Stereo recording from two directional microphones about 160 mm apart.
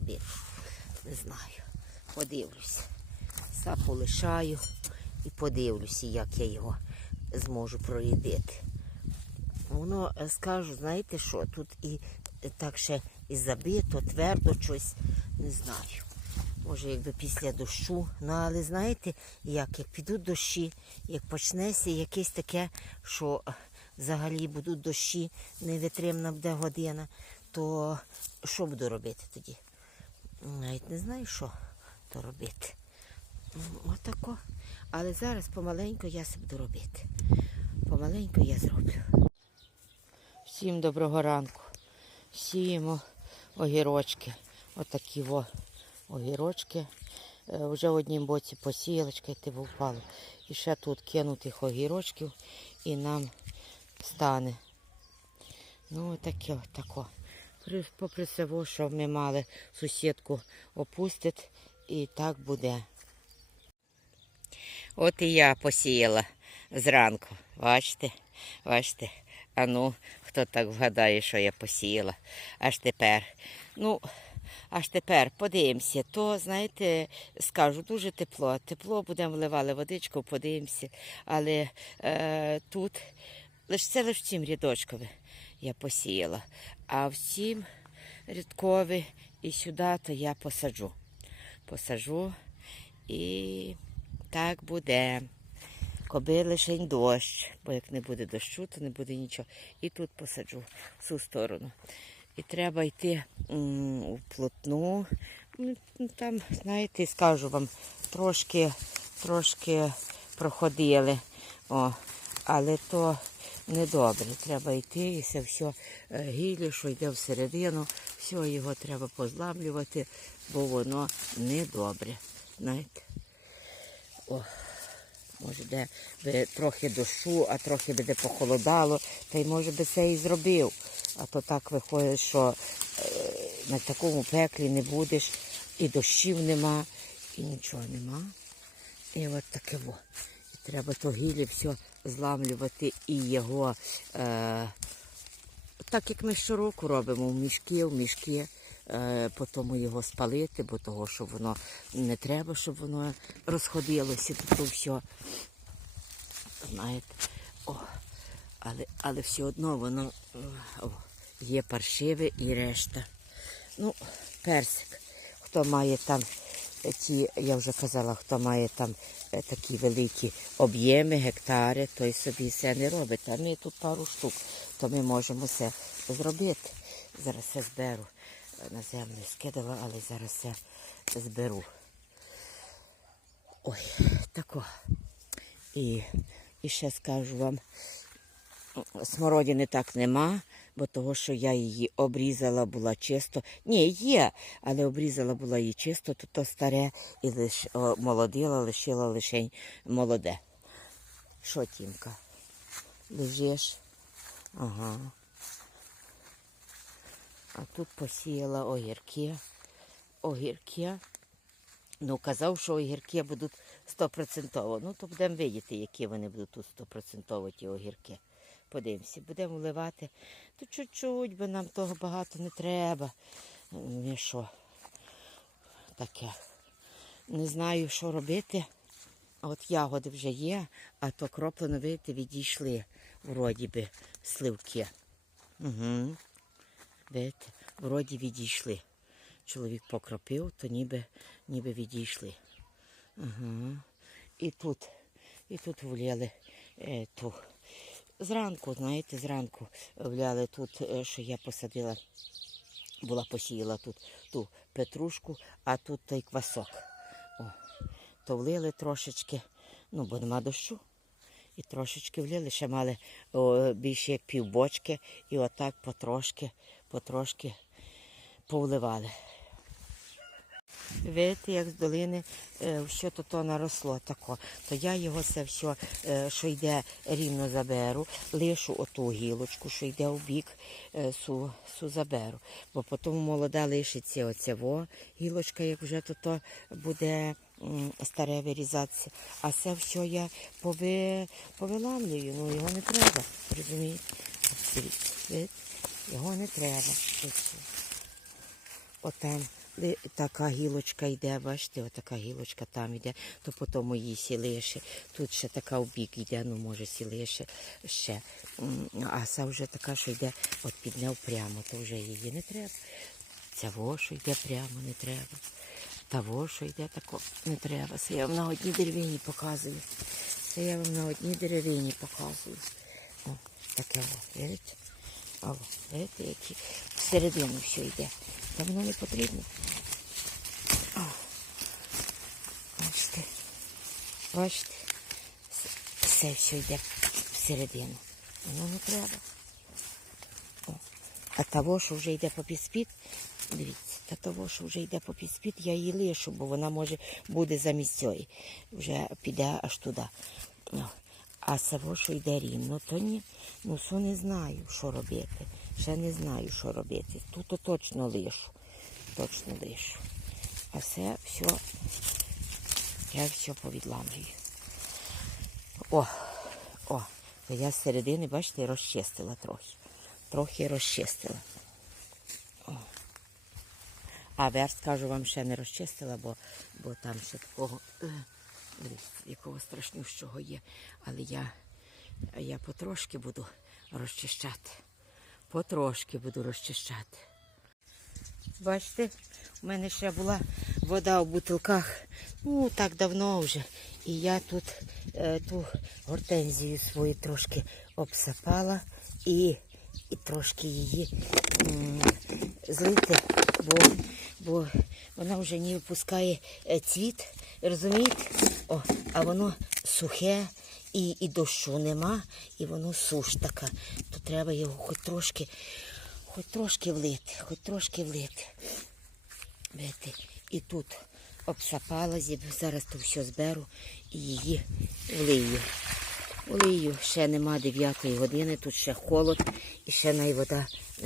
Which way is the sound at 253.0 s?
5° left (ahead or behind).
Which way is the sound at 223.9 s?
Centre (ahead or behind).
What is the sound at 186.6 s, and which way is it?
Speech, 5° left (ahead or behind).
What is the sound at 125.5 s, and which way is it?
Speech, 25° left (ahead or behind).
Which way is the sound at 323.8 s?
15° left (ahead or behind).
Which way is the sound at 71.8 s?
Centre (ahead or behind).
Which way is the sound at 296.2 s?
20° left (ahead or behind).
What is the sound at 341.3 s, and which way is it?
Speech, 20° left (ahead or behind).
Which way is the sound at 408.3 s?
65° left (ahead or behind).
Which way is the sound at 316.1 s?
10° left (ahead or behind).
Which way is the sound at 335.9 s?
10° left (ahead or behind).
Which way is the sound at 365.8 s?
Centre (ahead or behind).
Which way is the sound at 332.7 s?
15° left (ahead or behind).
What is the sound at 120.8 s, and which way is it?
Speech, 10° left (ahead or behind).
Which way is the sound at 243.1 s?
Centre (ahead or behind).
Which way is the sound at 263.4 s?
10° left (ahead or behind).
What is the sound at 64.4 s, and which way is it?
Speech, centre (ahead or behind).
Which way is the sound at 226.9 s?
Centre (ahead or behind).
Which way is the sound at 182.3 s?
20° left (ahead or behind).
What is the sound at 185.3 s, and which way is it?
Whispering, 20° left (ahead or behind).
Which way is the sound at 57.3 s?
10° right (ahead or behind).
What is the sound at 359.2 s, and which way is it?
Speech, 10° right (ahead or behind).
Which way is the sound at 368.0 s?
5° right (ahead or behind).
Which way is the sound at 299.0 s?
15° left (ahead or behind).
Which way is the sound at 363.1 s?
Centre (ahead or behind).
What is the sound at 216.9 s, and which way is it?
Speech, centre (ahead or behind).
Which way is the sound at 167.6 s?
20° left (ahead or behind).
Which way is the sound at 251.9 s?
20° left (ahead or behind).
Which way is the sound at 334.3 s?
Centre (ahead or behind).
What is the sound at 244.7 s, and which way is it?
Speech, centre (ahead or behind).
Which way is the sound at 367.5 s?
25° right (ahead or behind).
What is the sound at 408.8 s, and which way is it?
Speech, 65° left (ahead or behind).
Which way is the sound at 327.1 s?
5° left (ahead or behind).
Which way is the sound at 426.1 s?
Centre (ahead or behind).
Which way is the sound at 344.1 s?
5° right (ahead or behind).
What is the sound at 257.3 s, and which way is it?
Chicken, 15° left (ahead or behind).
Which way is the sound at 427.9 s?
10° right (ahead or behind).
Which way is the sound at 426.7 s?
5° left (ahead or behind).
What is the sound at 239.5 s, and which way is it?
Speech, centre (ahead or behind).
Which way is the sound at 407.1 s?
5° left (ahead or behind).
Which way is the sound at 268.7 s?
5° left (ahead or behind).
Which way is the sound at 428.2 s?
10° left (ahead or behind).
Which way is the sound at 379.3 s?
5° right (ahead or behind).